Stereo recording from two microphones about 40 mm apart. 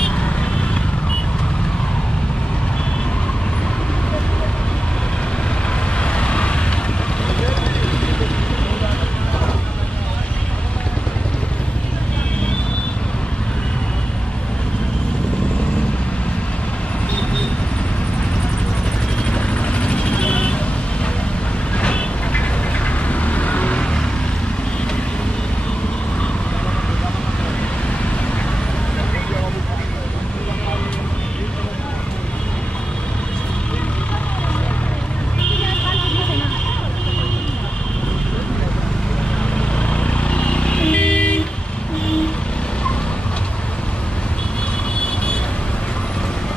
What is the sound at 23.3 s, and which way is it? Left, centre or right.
Vehicle, left.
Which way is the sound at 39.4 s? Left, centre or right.
Left.